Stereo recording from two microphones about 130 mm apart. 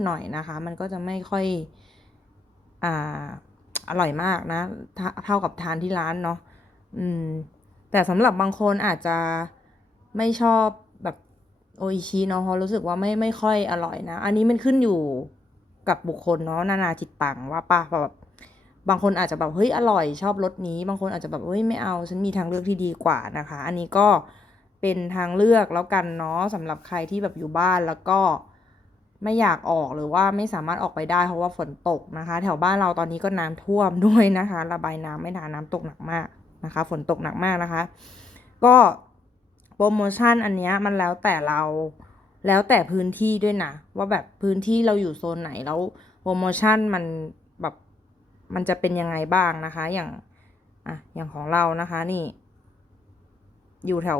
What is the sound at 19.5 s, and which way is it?
Speech, 35° right (ahead or behind).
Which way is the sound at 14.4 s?
5° left (ahead or behind).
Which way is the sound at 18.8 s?
10° left (ahead or behind).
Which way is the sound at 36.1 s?
10° left (ahead or behind).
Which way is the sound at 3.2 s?
5° right (ahead or behind).